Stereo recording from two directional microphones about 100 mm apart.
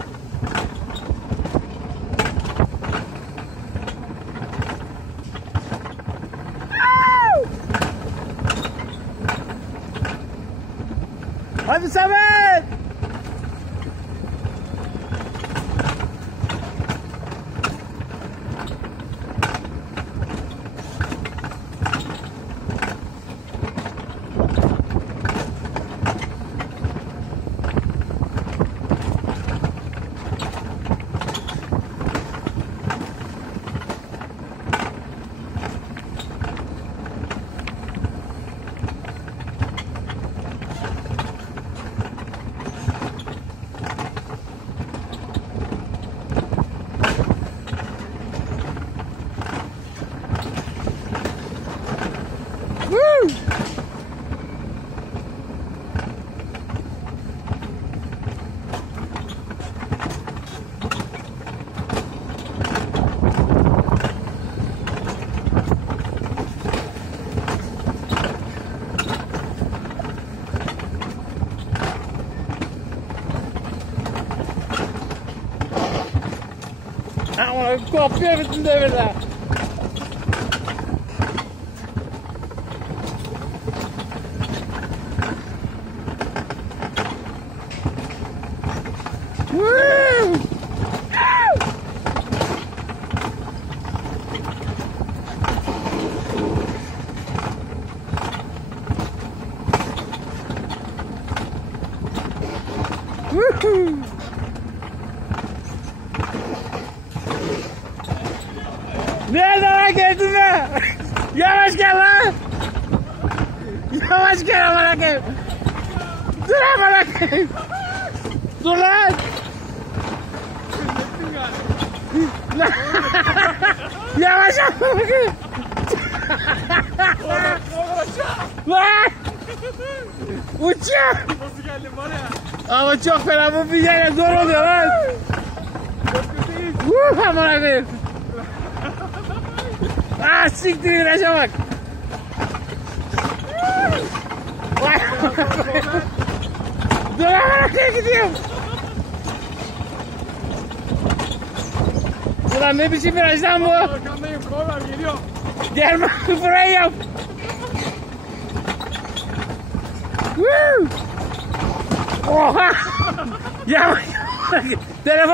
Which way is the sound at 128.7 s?
25° right (ahead or behind).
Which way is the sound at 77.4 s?
35° right (ahead or behind).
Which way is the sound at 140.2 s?
25° right (ahead or behind).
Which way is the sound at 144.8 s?
30° right (ahead or behind).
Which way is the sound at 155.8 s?
35° right (ahead or behind).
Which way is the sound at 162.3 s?
20° right (ahead or behind).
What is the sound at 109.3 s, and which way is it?
Vehicle, 30° right (ahead or behind).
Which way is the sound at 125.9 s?
35° right (ahead or behind).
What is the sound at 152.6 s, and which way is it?
Speech, 35° right (ahead or behind).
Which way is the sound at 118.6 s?
45° right (ahead or behind).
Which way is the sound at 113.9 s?
35° right (ahead or behind).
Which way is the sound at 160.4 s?
40° right (ahead or behind).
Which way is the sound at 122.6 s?
30° right (ahead or behind).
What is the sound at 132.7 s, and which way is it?
A man's voice, 40° right (ahead or behind).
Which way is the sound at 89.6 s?
35° right (ahead or behind).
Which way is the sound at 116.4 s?
35° right (ahead or behind).